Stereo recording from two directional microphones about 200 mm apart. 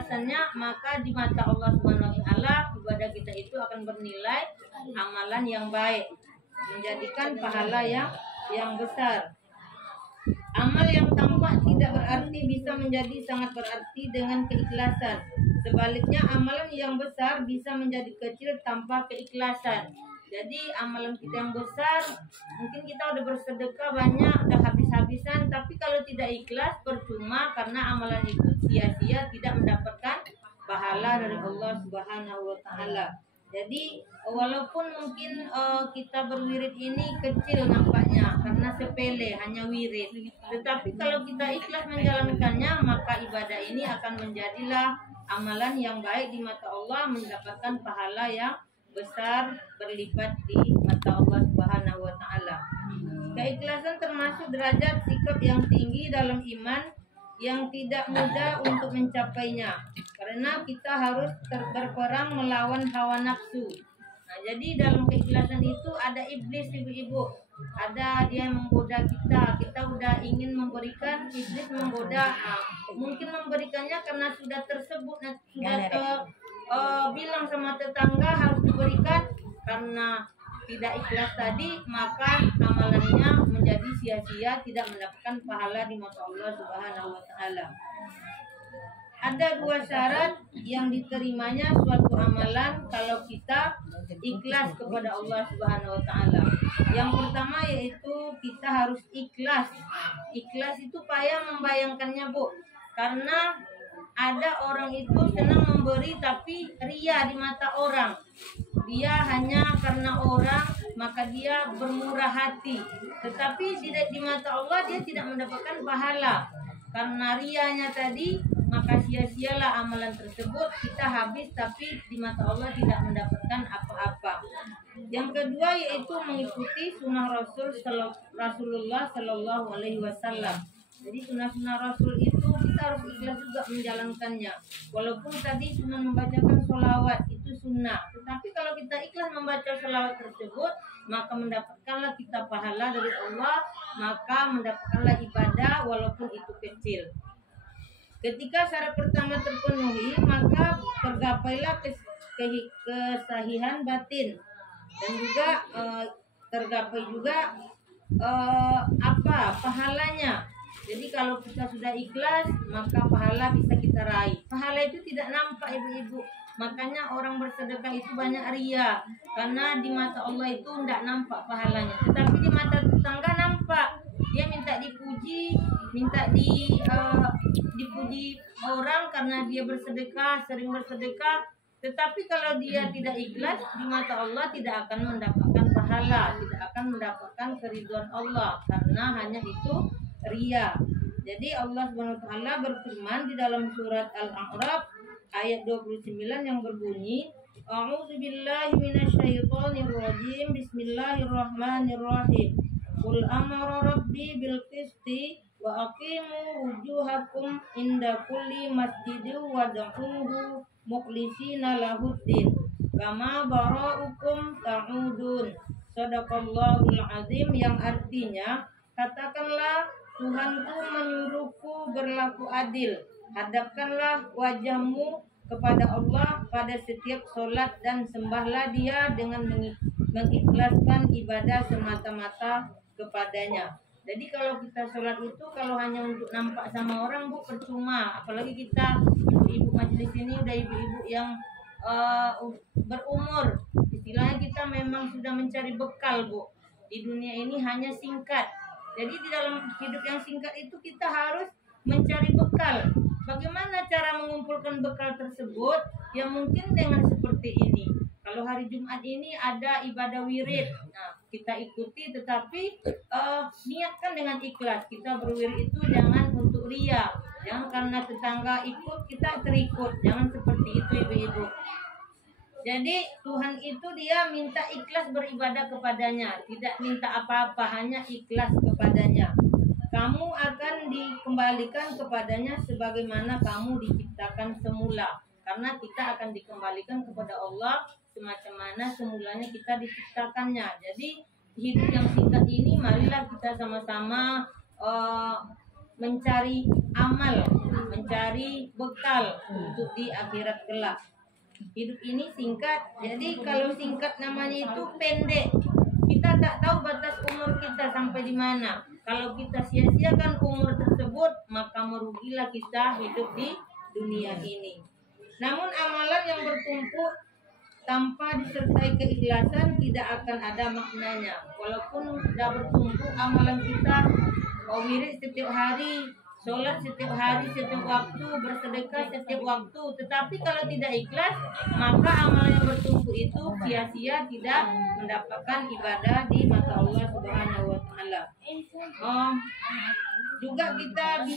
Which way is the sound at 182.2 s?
Centre (ahead or behind).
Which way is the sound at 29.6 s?
Centre (ahead or behind).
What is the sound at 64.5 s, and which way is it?
Speech, centre (ahead or behind).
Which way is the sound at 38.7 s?
Centre (ahead or behind).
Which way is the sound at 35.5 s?
Centre (ahead or behind).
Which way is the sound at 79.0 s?
Centre (ahead or behind).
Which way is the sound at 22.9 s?
Centre (ahead or behind).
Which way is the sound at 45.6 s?
Centre (ahead or behind).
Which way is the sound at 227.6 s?
Centre (ahead or behind).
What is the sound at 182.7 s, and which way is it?
Speech, centre (ahead or behind).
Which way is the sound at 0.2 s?
Centre (ahead or behind).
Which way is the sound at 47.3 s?
Centre (ahead or behind).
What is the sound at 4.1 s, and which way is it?
A woman's voice, centre (ahead or behind).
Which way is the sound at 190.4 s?
Centre (ahead or behind).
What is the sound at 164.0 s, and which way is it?
A woman's voice, centre (ahead or behind).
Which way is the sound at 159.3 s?
Centre (ahead or behind).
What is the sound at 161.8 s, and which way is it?
A woman's voice, centre (ahead or behind).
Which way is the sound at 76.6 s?
Centre (ahead or behind).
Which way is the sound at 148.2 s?
Centre (ahead or behind).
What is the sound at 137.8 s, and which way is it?
A woman's voice, 5° left (ahead or behind).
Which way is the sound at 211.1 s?
Centre (ahead or behind).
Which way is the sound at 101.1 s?
Centre (ahead or behind).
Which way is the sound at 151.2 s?
Centre (ahead or behind).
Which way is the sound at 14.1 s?
Centre (ahead or behind).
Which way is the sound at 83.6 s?
Centre (ahead or behind).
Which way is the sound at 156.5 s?
Centre (ahead or behind).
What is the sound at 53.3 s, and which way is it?
Speech, centre (ahead or behind).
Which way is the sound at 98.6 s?
Centre (ahead or behind).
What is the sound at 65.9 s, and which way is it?
Speech, centre (ahead or behind).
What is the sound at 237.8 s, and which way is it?
Speech, centre (ahead or behind).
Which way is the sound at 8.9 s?
Centre (ahead or behind).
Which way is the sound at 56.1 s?
Centre (ahead or behind).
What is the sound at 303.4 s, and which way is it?
A woman's voice, 5° left (ahead or behind).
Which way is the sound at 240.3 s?
Centre (ahead or behind).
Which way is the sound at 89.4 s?
Centre (ahead or behind).